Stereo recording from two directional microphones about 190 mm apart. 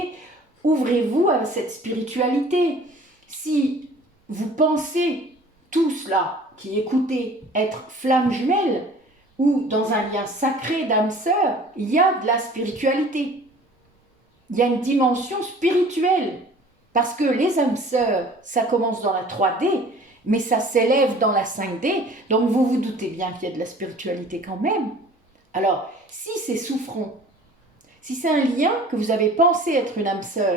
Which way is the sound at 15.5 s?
40° right (ahead or behind).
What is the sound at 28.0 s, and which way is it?
A woman's voice, 45° right (ahead or behind).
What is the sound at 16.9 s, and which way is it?
A woman's voice, 45° right (ahead or behind).